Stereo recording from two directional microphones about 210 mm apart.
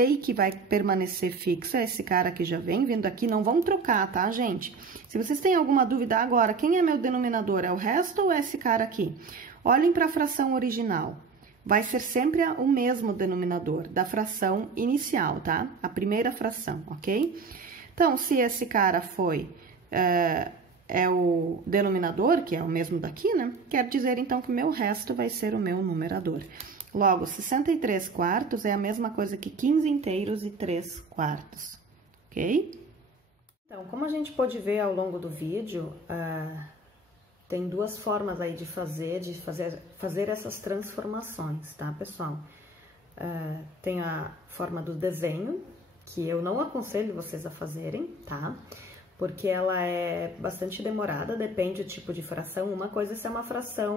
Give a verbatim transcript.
Sei que vai permanecer fixa, esse cara que já vem vindo aqui, não vamos trocar, tá, gente? Se vocês têm alguma dúvida agora, quem é meu denominador? É o resto ou é esse cara aqui? Olhem para a fração original. Vai ser sempre o mesmo denominador da fração inicial, tá? A primeira fração, ok? Então, se esse cara foi... É, é o denominador, que é o mesmo daqui, né? Quer dizer, então, que o meu resto vai ser o meu numerador. Logo, sessenta e três quartos é a mesma coisa que quinze inteiros e três quartos, ok? Então, como a gente pôde ver ao longo do vídeo, uh, tem duas formas aí de fazer, de fazer, fazer essas transformações, tá, pessoal? Uh, tem a forma do desenho, que eu não aconselho vocês a fazerem, tá? Porque ela é bastante demorada, depende do tipo de fração. Uma coisa é se é uma fração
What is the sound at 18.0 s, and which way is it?
Speech, 40° right (ahead or behind).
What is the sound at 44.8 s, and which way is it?
Speech, 10° right (ahead or behind).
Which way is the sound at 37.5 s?
15° right (ahead or behind).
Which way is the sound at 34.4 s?
10° right (ahead or behind).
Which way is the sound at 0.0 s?
45° right (ahead or behind).